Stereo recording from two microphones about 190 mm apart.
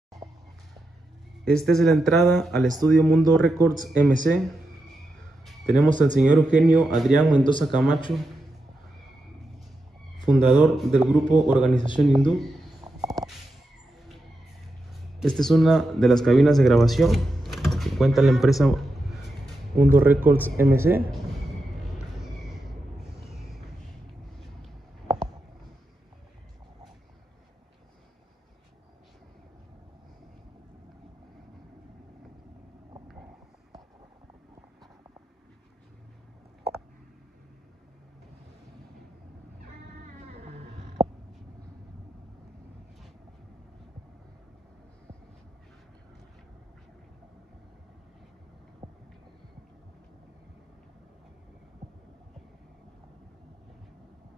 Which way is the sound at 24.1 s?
Centre (ahead or behind).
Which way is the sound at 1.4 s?
Centre (ahead or behind).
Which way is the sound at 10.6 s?
5° right (ahead or behind).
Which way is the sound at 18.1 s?
Centre (ahead or behind).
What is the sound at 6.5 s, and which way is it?
Speech, 5° right (ahead or behind).